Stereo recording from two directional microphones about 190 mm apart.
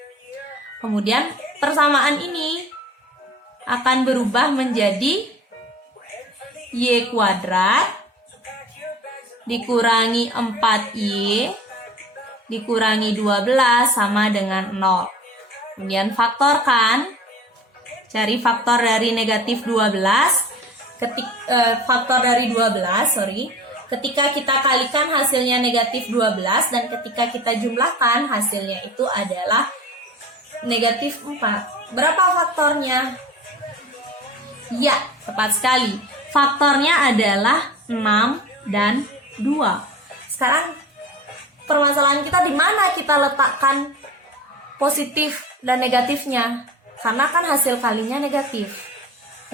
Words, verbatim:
Kemudian persamaan ini akan berubah menjadi Y kuadrat dikurangi empat Y dikurangi dua belas sama dengan nol. Kemudian faktorkan. Cari faktor dari negatif dua belas. Ketik, eh, faktor dari dua belas, sorry. Ketika kita kalikan hasilnya negatif dua belas dan ketika kita jumlahkan hasilnya itu adalah negatif empat. Berapa faktornya? Ya, tepat sekali. Faktornya adalah enam dan dua. Sekarang permasalahan kita di mana kita letakkan positif dan negatifnya? Karena kan hasil kalinya negatif.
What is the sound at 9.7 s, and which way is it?
A woman's voice, centre (ahead or behind).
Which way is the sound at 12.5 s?
Centre (ahead or behind).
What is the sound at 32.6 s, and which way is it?
A woman's voice, 15° right (ahead or behind).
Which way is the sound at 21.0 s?
15° right (ahead or behind).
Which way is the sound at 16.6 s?
Centre (ahead or behind).